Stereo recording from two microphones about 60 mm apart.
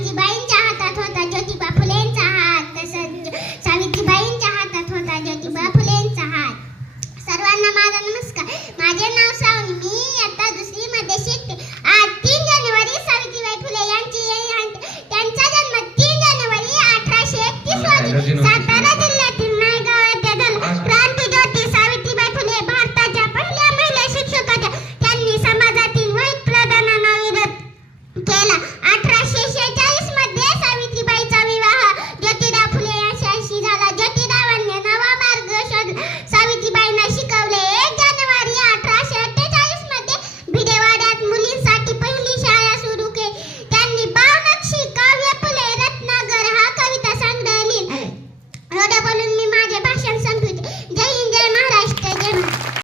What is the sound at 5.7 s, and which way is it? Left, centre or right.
Music, centre.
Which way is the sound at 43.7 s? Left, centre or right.
Centre.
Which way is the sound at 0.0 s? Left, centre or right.
Centre.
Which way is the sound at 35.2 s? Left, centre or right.
Centre.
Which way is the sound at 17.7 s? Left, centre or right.
Centre.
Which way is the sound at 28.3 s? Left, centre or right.
Centre.